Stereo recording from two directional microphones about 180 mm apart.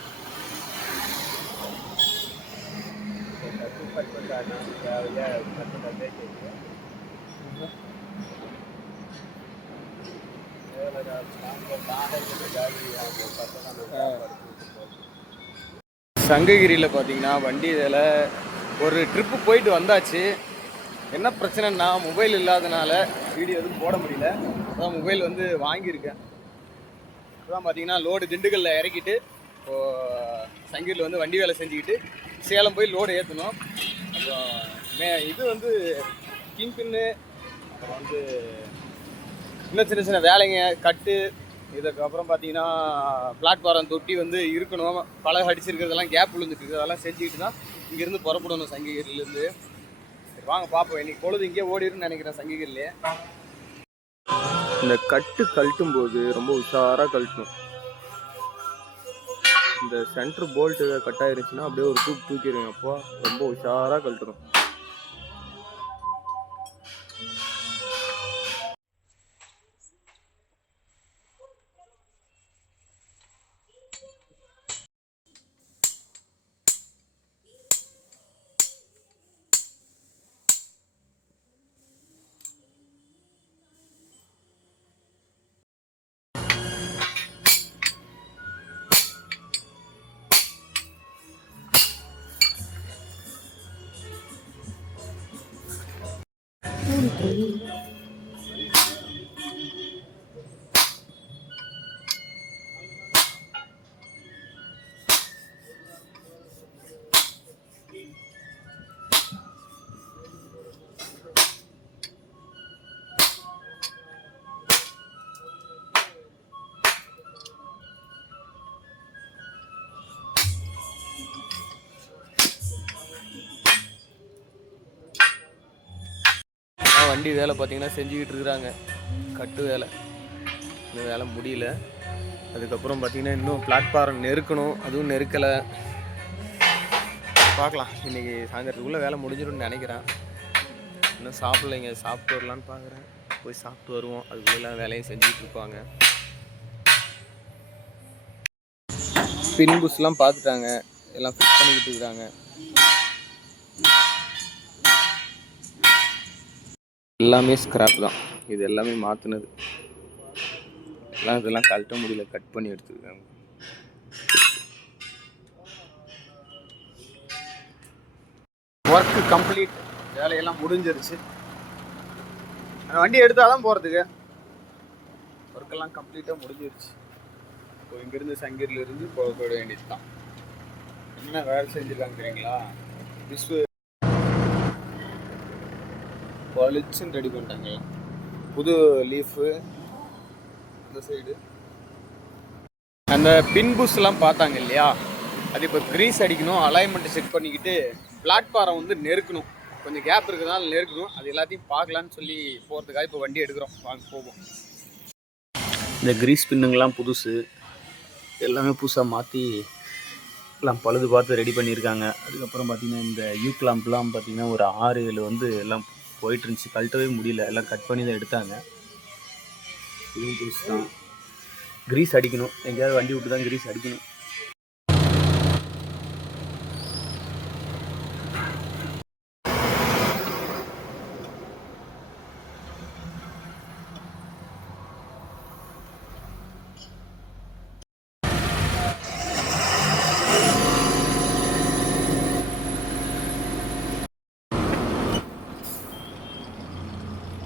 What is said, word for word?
சங்ககிரியில் பார்த்தீங்கன்னா வண்டி இதில் ஒரு ட்ரிப்பு போயிட்டு வந்தாச்சு. என்ன பிரச்சனைன்னா மொபைல் இல்லாதனால வீடியோ எதுவும் போட முடியல. அதான் மொபைல் வந்து வாங்கியிருக்கேன். அதான் பார்த்தீங்கன்னா லோடு திண்டுக்கல்லில் இறக்கிட்டு இப்போது சங்ககிரியில் வந்து வண்டி வேலை செஞ்சுக்கிட்டு சேலம் போய் லோடு ஏற்றணும். அப்புறம் மே இது வந்து கிங் பின்னு, அப்புறம் வந்து இன்னும் சின்ன சின்ன வேலைங்க கட்டு, இதுக்கப்புறம் பார்த்தீங்கன்னா பிளாட்ஃபாரம் தொட்டி வந்து இருக்கணும், பழக அடிச்சிருக்கிறதெல்லாம் கேப் விழுந்துட்டு அதெல்லாம் செஞ்சுக்கிட்டு தான் இங்கேருந்து புறப்படணும் சங்ககிரிலேருந்து. சரி வாங்க பார்ப்போம். இன்றைக்கி பொழுது இங்கே ஓடிடுன்னு நினைக்கிறேன் சங்ககிரிலே. இந்த கட்டு கழட்டும் போது ரொம்ப உஷாராக கழட்டணும். இந்த சென்டர் போல்ட்டு கட் ஆயிருச்சுன்னா அப்படியே ஒரு தூக்கு தூக்கிடுங்க. அப்போ ரொம்ப உஷாராக கழட்டணும். வண்டி வேலை பார்த்தீங்கன்னா செஞ்சுக்கிட்டு இருக்கிறாங்க. கட்டு வேலை இன்னும் வேலை முடியல. அதுக்கப்புறம் பார்த்தீங்கன்னா இன்னும் பிளாட்ஃபாரம் நெருக்கணும், அதுவும் நெருக்கலை. பார்க்கலாம், இன்றைக்கி சாயந்தரத்துக்குள்ளே வேலை முடிஞ்சிடும்னு நினைக்கிறேன். இன்னும் சாப்பிட்லைங்க, சாப்பிட்டு வரலான்னு பார்க்குறேன். போய் சாப்பிட்டு வருவோம். அதுக்குள்ளே வேலையும் செஞ்சுக்கிட்டு இருப்பாங்க. பின் புஷ்லாம் பார்த்துட்டாங்க, எல்லாம் ஃபிக்ஸ் பண்ணிக்கிட்டு இருக்கிறாங்க. எல்லாமே ஸ்க்ராப் தான், இது எல்லாமே மாற்றினது. எல்லாம் இதெல்லாம் கழட்ட முடியல, கட் பண்ணி எடுத்துருக்காங்க. ஒர்க்கு கம்ப்ளீட், வேலையெல்லாம் முடிஞ்சிருச்சு. வண்டி எடுத்தால் தான் போகிறதுக்கு. ஒர்க்கெல்லாம் கம்ப்ளீட்டாக முடிஞ்சிருச்சு. இப்போ இங்கேருந்து சங்ககிரியிலேருந்து போக போட வேண்டியது தான். என்ன வேலை செஞ்சுருக்காங்க தெரியுங்களா? விஸ்வ பளிச்சுன்னு ரெடி பண்ணிட்டாங்க. புது லீஃபு அந்த சைடு. அந்த பின் புஷ்லாம் பார்த்தாங்க இல்லையா, அது இப்போ க்ரீஸ் அடிக்கணும், அலைன்மெண்ட்டு செக் பண்ணிக்கிட்டு பிளாட்ஃபாரம் வந்து நெருக்கணும். கொஞ்சம் கேப் இருக்கிறதுனால நெருக்கணும். அது எல்லாத்தையும் பார்க்கலான்னு சொல்லி போகிறதுக்காக இப்போ வண்டி எடுக்கிறோம். வாங்க போவோம். இந்த க்ரீஸ் பின்னுங்கெலாம் புதுசு, எல்லாமே புதுசாக மாற்றி எல்லாம் பழுது பார்த்து ரெடி பண்ணியிருக்காங்க. அதுக்கப்புறம் பார்த்திங்கன்னா இந்த யூ கிளாம்ப்லாம் பார்த்திங்கன்னா ஒரு ஆறு ஏழு வந்து எல்லாம் போயிட்டு இருந்துச்சு, கழட்டவே முடியல, எல்லாம் கட் பண்ணி தான் எடுத்தாங்க. இதுவும் புதுசு தான். க்ரீஸ் அடிக்கணும், எங்கேயாவது வண்டி விட்டு தான் க்ரீஸ் அடிக்கணும்.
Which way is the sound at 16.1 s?
10° left (ahead or behind).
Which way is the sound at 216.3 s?
15° right (ahead or behind).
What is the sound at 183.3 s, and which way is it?
Speech, 5° left (ahead or behind).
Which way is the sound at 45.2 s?
Centre (ahead or behind).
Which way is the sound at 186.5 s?
5° left (ahead or behind).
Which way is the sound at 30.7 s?
Centre (ahead or behind).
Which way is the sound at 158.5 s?
15° left (ahead or behind).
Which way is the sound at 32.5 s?
5° left (ahead or behind).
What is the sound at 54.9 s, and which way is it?
Speech, 15° right (ahead or behind).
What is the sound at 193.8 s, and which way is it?
Speech, 5° right (ahead or behind).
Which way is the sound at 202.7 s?
5° right (ahead or behind).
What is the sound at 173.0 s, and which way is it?
Speech, 5° left (ahead or behind).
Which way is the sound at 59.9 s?
15° right (ahead or behind).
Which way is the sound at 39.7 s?
5° left (ahead or behind).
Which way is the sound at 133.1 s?
10° left (ahead or behind).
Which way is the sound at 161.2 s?
15° left (ahead or behind).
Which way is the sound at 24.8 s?
Centre (ahead or behind).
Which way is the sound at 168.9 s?
5° right (ahead or behind).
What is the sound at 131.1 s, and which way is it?
Speech, 5° right (ahead or behind).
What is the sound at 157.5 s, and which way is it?
Cutlery, 20° left (ahead or behind).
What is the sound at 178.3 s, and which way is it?
Speech, centre (ahead or behind).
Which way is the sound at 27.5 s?
5° left (ahead or behind).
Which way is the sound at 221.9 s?
25° left (ahead or behind).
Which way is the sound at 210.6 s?
15° left (ahead or behind).